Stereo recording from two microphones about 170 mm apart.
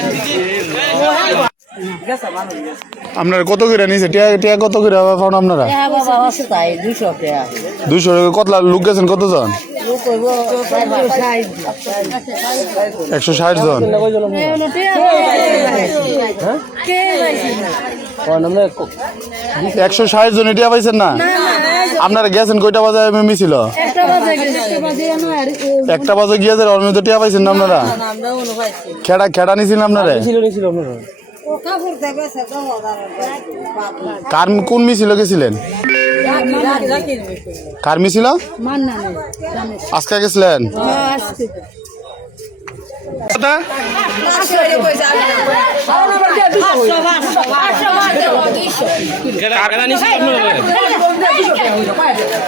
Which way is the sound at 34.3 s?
10° left (ahead or behind).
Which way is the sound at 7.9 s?
15° left (ahead or behind).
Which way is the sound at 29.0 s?
5° left (ahead or behind).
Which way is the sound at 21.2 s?
75° left (ahead or behind).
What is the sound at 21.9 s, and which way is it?
A man's voice, 10° left (ahead or behind).